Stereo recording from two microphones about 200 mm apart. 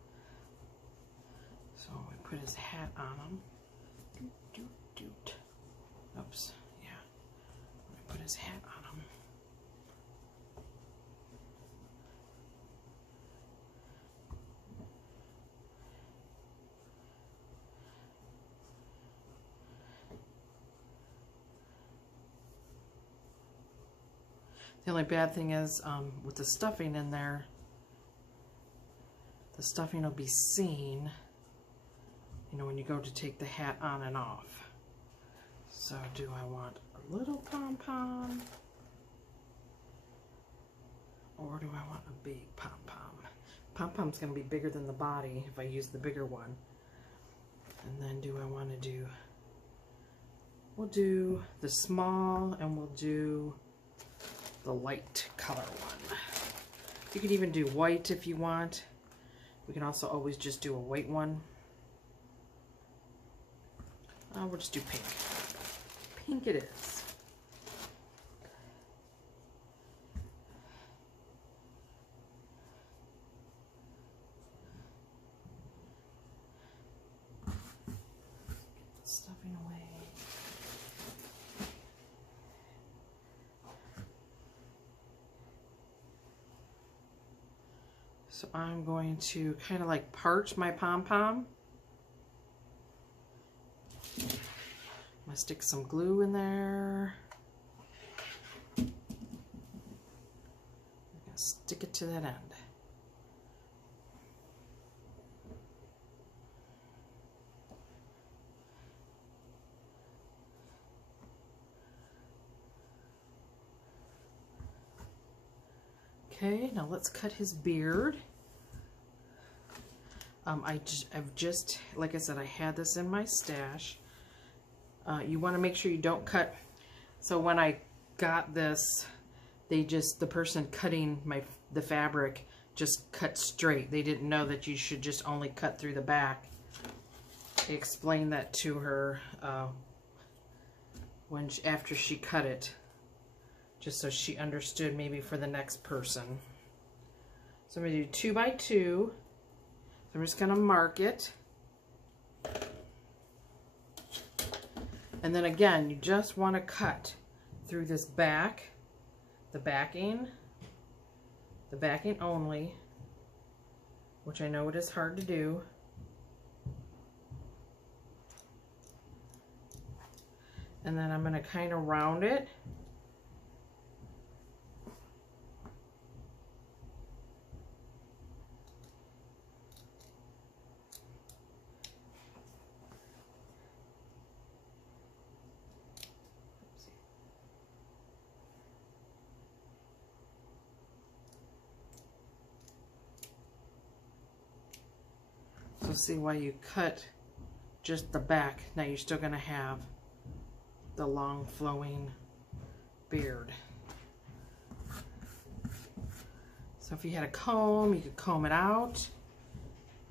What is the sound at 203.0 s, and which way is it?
Speech, 15° left (ahead or behind).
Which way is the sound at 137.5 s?
20° left (ahead or behind).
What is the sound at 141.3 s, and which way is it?
Speech, 20° left (ahead or behind).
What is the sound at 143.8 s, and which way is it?
Speech, centre (ahead or behind).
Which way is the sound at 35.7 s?
5° left (ahead or behind).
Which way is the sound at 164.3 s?
10° right (ahead or behind).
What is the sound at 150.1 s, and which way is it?
Speech, 10° left (ahead or behind).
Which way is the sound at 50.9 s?
5° right (ahead or behind).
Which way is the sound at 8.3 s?
Centre (ahead or behind).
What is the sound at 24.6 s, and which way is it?
Speech, 5° left (ahead or behind).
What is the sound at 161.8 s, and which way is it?
A woman's voice, 5° right (ahead or behind).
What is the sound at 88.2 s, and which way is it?
Speech, 5° left (ahead or behind).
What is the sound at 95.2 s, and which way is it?
Speech, centre (ahead or behind).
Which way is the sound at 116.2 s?
5° right (ahead or behind).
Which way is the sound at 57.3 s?
5° right (ahead or behind).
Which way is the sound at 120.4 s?
Centre (ahead or behind).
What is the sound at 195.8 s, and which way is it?
Speech, 10° left (ahead or behind).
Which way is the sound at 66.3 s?
15° left (ahead or behind).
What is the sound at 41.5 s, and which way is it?
Speech, 5° right (ahead or behind).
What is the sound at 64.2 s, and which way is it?
Speech, 5° right (ahead or behind).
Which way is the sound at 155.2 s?
Centre (ahead or behind).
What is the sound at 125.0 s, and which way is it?
A woman's voice, 5° right (ahead or behind).